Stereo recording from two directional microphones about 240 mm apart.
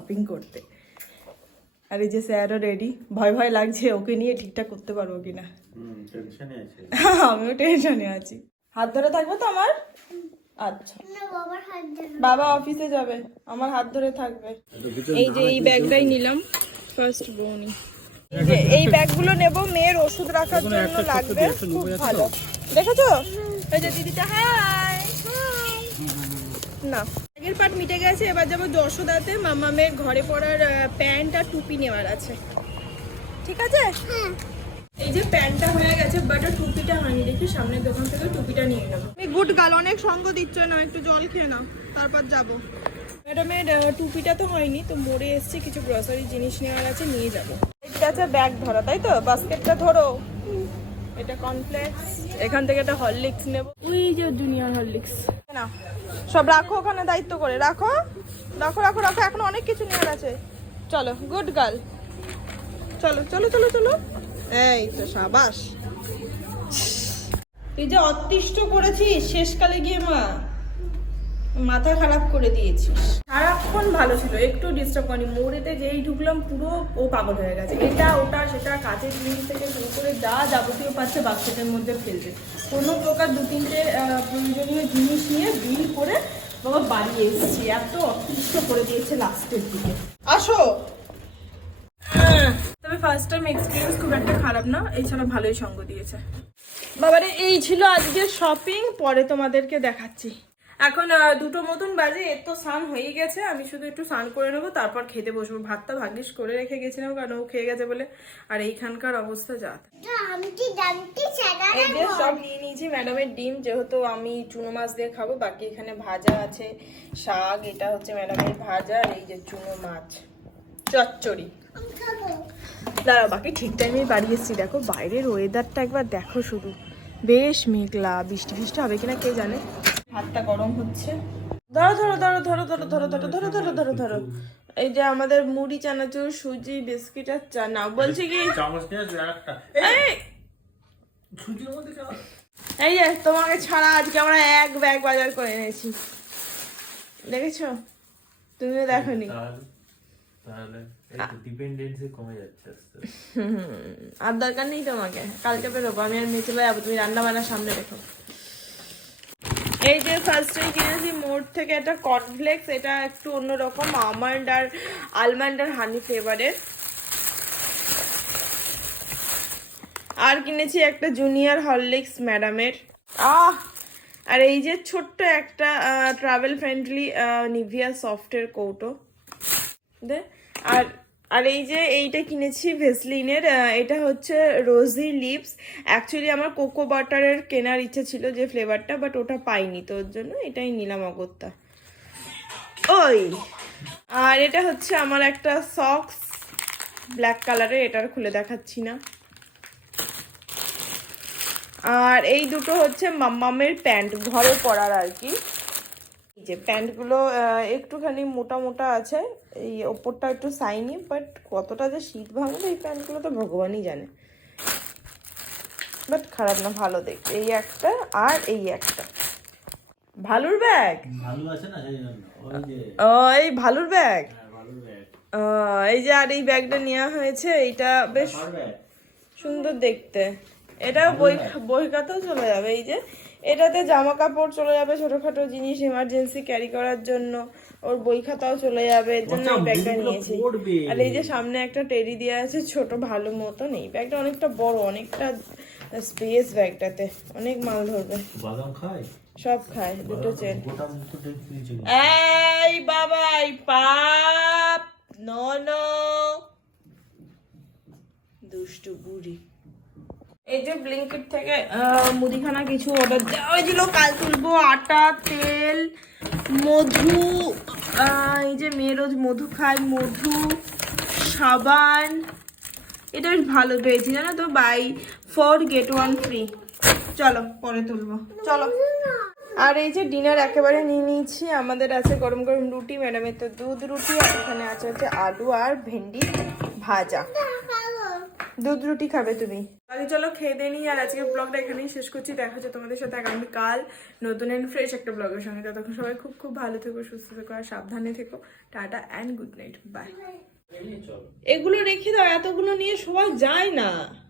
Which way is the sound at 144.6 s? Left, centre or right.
Centre.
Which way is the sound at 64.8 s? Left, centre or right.
Right.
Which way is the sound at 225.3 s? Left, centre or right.
Centre.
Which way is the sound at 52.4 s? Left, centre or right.
Centre.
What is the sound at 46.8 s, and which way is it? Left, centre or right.
Speech, left.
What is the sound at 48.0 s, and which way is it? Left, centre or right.
Speech, centre.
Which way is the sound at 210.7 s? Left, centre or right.
Centre.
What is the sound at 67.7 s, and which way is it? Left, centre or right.
A woman's voice, centre.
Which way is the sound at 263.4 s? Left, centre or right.
Centre.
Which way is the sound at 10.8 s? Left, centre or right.
Centre.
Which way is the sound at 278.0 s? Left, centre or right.
Centre.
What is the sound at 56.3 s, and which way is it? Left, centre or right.
A woman's voice, centre.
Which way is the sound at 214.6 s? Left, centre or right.
Centre.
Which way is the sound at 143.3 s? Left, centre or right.
Centre.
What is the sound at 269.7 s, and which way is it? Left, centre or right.
A child's voice, centre.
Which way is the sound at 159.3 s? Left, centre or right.
Centre.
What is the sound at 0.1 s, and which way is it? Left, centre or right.
A child's voice, centre.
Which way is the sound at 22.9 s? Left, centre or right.
Centre.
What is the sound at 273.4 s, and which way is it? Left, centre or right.
A woman's voice, centre.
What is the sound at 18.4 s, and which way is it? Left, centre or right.
A child's voice, centre.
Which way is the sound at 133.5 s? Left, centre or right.
Centre.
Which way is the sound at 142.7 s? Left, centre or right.
Right.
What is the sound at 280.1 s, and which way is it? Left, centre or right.
Speech, centre.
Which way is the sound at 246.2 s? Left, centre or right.
Centre.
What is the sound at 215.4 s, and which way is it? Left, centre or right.
Speech, centre.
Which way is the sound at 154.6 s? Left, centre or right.
Centre.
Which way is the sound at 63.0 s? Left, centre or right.
Centre.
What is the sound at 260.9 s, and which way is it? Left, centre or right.
Speech, centre.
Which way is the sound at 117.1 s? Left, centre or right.
Centre.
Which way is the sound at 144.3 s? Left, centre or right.
Right.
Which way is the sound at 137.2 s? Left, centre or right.
Right.